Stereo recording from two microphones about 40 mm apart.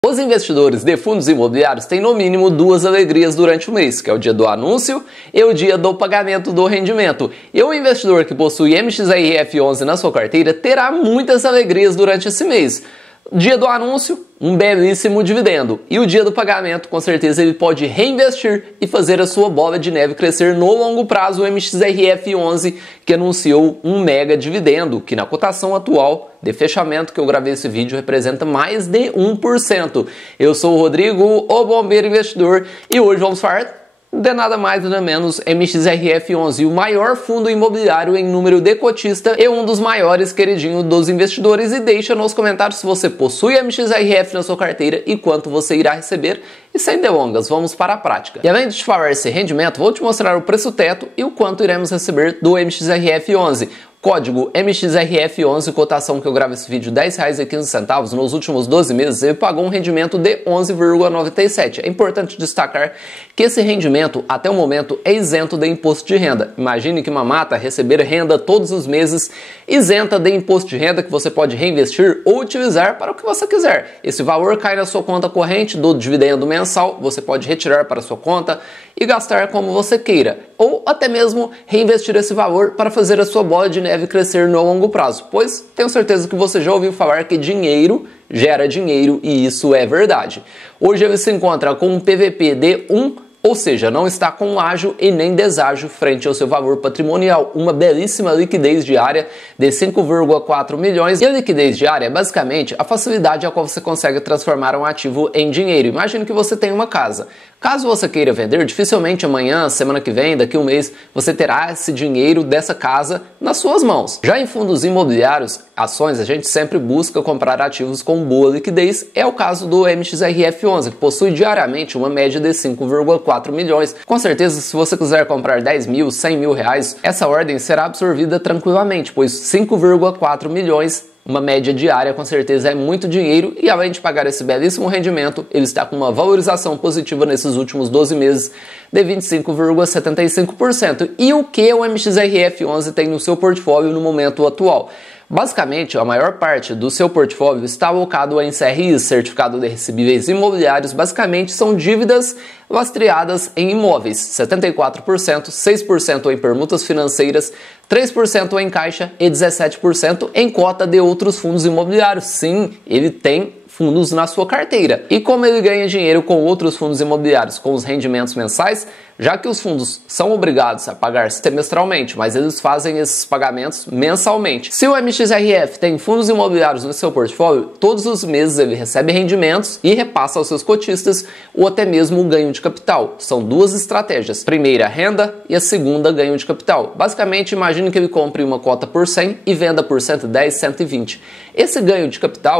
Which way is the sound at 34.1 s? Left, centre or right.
Centre.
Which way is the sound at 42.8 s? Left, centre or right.
Centre.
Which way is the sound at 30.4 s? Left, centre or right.
Centre.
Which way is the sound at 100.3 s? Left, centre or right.
Right.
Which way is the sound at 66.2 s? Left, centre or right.
Right.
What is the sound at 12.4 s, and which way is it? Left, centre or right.
Speech, centre.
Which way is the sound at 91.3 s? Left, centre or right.
Right.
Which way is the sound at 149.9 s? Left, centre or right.
Centre.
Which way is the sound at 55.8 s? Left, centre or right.
Centre.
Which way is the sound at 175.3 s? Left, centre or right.
Centre.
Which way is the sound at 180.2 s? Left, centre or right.
Centre.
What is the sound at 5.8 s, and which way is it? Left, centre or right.
Speech, centre.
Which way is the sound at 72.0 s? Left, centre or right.
Centre.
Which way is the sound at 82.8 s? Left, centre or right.
Centre.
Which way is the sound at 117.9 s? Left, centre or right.
Centre.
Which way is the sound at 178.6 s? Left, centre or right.
Right.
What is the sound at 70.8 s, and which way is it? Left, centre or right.
Speech, right.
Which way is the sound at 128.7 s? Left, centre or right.
Right.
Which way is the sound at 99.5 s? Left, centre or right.
Centre.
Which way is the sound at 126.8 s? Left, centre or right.
Centre.